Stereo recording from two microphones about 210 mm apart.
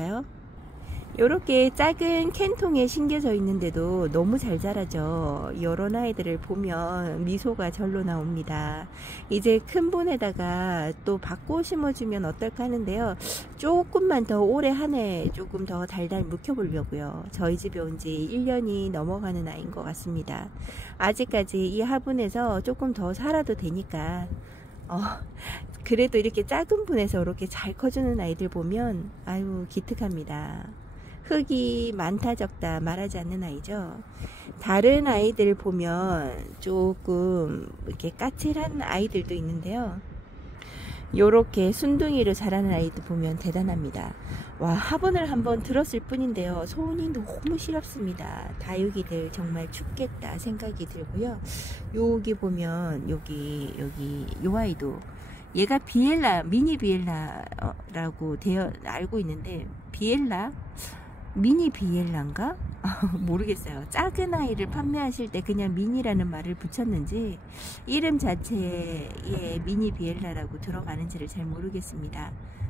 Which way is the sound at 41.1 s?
5° right (ahead or behind).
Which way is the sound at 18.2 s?
15° right (ahead or behind).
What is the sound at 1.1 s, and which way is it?
Speech, 10° right (ahead or behind).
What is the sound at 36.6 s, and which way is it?
Speech, 20° right (ahead or behind).